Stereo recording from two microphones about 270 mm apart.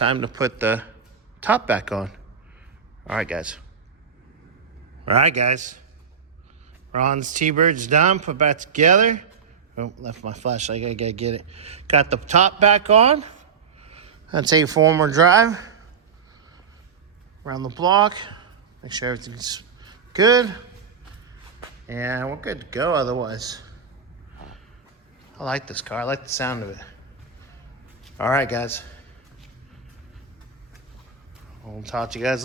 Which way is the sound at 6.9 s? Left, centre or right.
Right.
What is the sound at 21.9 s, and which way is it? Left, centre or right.
A man's voice, centre.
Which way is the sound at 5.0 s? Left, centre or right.
Right.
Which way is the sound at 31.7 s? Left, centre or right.
Centre.